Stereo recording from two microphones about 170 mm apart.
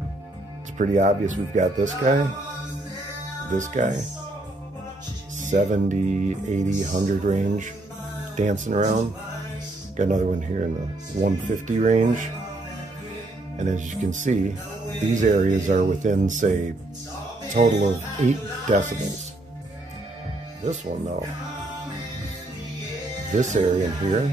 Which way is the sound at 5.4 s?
50° right (ahead or behind).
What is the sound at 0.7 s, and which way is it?
Speech, 45° right (ahead or behind).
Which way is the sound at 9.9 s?
45° right (ahead or behind).